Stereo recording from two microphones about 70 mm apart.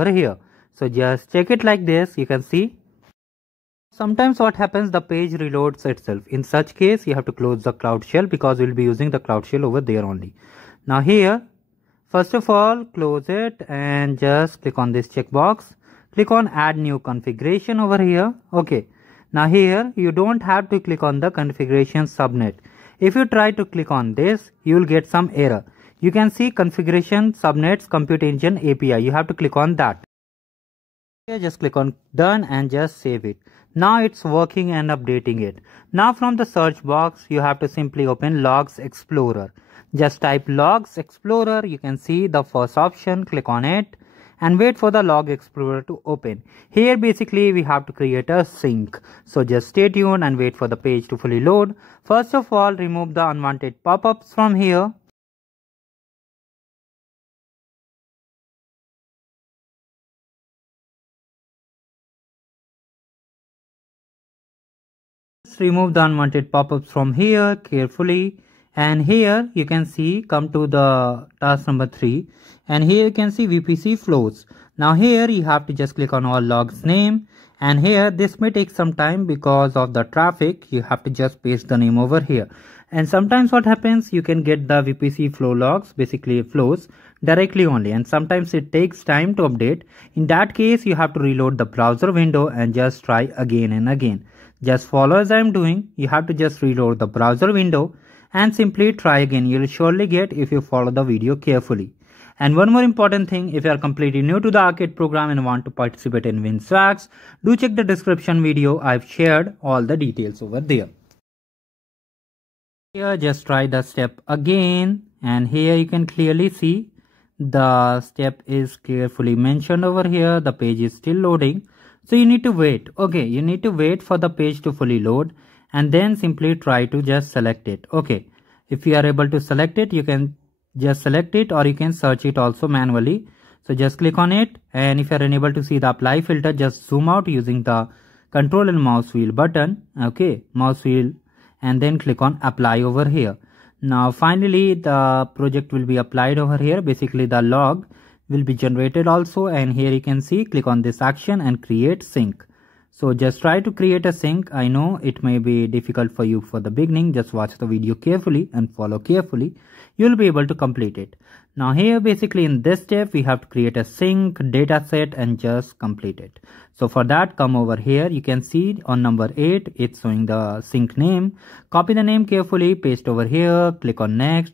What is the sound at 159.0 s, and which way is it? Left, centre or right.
Speech, left.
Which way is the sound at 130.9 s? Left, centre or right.
Left.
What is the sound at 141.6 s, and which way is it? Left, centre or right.
Speech, left.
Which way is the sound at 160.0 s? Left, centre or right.
Left.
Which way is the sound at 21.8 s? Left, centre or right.
Left.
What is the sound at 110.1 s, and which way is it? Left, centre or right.
Speech, left.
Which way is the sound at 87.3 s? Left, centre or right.
Left.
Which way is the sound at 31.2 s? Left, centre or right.
Left.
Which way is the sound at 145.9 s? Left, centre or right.
Left.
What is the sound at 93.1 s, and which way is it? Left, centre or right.
Speech, left.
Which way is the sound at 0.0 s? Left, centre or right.
Left.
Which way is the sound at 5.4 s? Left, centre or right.
Centre.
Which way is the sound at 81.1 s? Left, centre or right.
Left.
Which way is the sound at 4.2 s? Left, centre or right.
Left.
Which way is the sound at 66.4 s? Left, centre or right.
Left.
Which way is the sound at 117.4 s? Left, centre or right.
Left.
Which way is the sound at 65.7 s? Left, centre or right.
Left.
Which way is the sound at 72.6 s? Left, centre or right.
Left.